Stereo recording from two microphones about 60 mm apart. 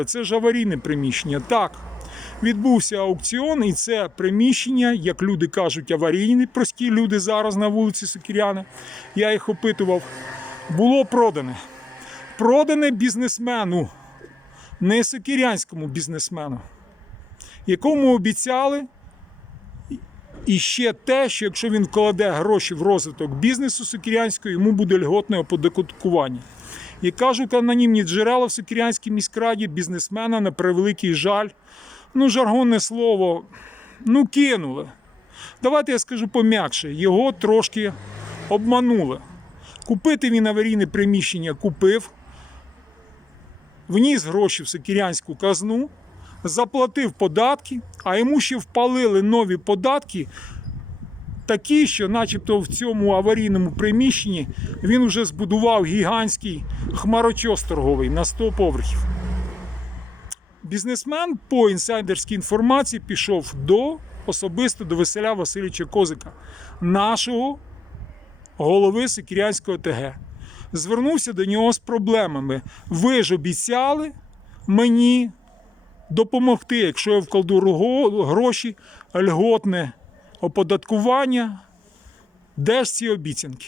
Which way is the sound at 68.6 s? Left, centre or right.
Centre.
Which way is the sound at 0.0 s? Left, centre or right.
Centre.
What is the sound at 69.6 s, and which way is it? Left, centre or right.
Speech, centre.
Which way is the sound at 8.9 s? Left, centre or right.
Centre.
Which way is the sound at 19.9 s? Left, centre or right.
Centre.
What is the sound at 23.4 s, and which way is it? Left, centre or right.
Speech, centre.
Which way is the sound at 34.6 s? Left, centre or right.
Centre.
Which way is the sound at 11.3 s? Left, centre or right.
Centre.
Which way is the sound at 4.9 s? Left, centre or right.
Centre.